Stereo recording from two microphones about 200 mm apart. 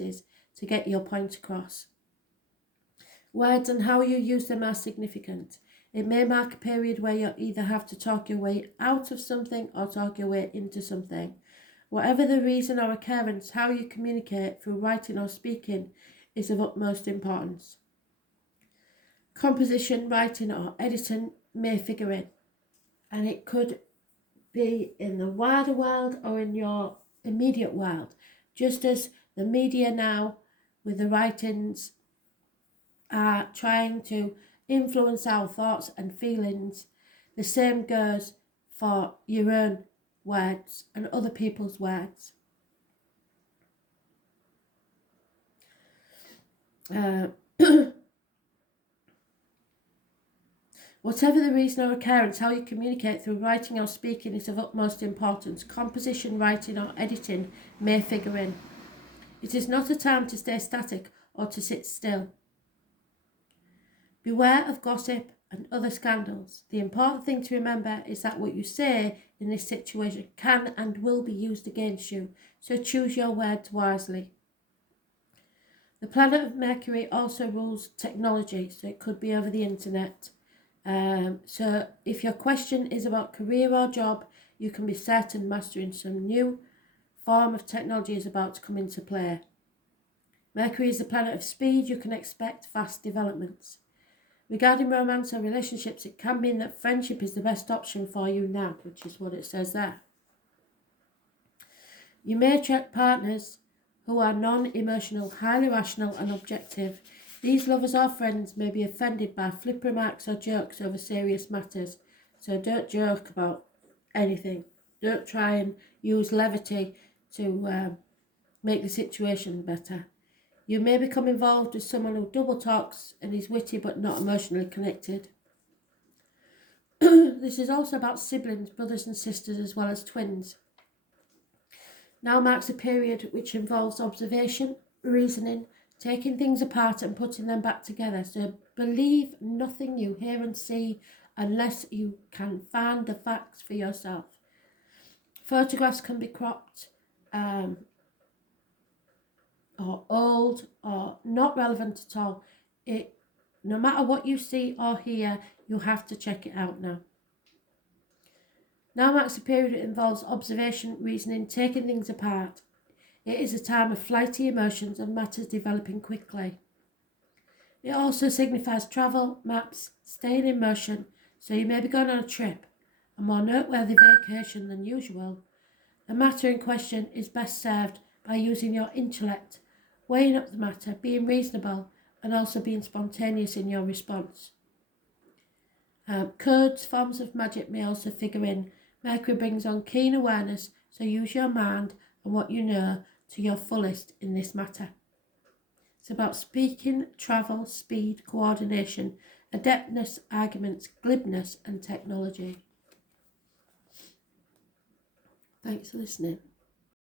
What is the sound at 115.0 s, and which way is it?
Speech, 50° left (ahead or behind).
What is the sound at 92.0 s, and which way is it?
A woman's voice, 45° left (ahead or behind).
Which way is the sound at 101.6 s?
45° left (ahead or behind).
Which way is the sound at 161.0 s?
45° left (ahead or behind).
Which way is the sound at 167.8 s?
45° left (ahead or behind).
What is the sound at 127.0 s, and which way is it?
Speech, 45° left (ahead or behind).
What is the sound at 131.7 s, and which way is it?
Speech, 45° left (ahead or behind).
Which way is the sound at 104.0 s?
45° left (ahead or behind).